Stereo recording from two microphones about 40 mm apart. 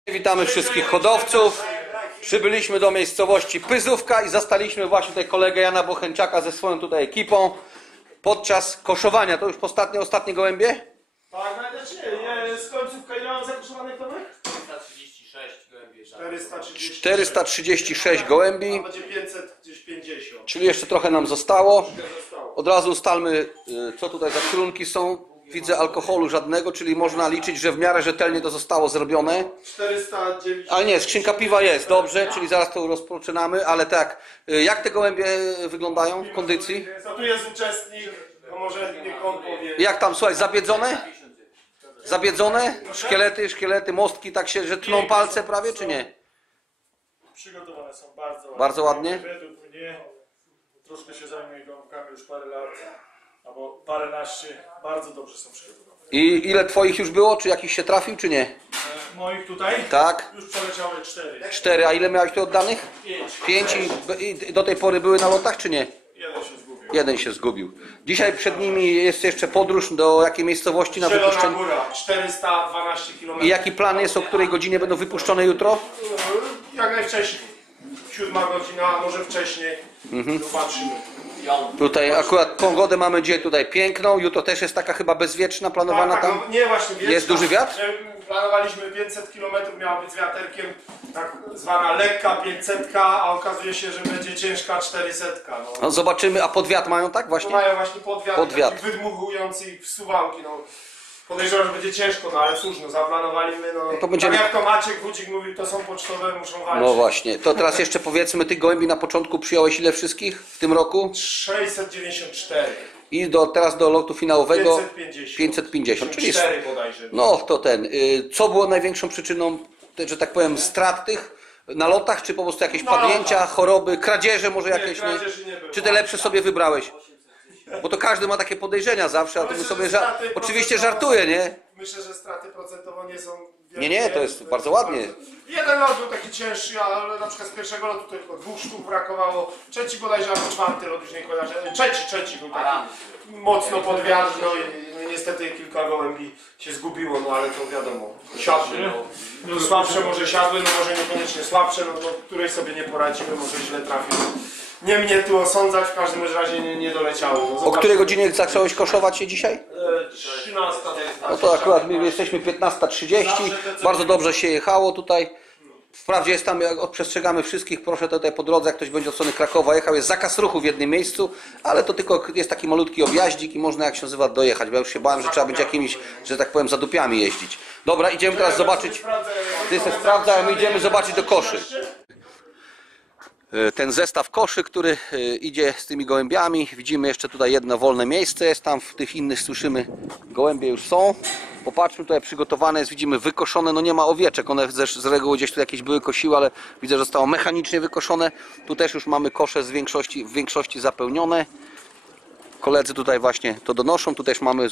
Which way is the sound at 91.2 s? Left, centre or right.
Centre.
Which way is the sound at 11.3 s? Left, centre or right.
Centre.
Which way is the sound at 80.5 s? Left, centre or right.
Centre.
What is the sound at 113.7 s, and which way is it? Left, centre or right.
Speech, centre.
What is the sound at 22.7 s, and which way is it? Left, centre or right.
A man's voice, centre.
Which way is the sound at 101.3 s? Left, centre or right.
Centre.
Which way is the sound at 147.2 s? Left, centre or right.
Centre.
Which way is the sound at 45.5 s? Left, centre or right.
Centre.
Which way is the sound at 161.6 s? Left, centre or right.
Centre.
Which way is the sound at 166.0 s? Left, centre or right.
Centre.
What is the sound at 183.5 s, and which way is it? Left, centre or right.
Speech, centre.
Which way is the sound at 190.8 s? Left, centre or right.
Centre.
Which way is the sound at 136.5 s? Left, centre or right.
Centre.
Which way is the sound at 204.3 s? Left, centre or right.
Centre.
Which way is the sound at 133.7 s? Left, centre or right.
Centre.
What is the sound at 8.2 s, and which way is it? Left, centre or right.
A man's voice, centre.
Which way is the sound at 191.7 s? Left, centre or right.
Left.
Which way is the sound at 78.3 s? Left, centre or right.
Centre.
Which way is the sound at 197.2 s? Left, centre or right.
Centre.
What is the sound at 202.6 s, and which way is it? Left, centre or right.
Speech, centre.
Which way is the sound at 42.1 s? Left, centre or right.
Centre.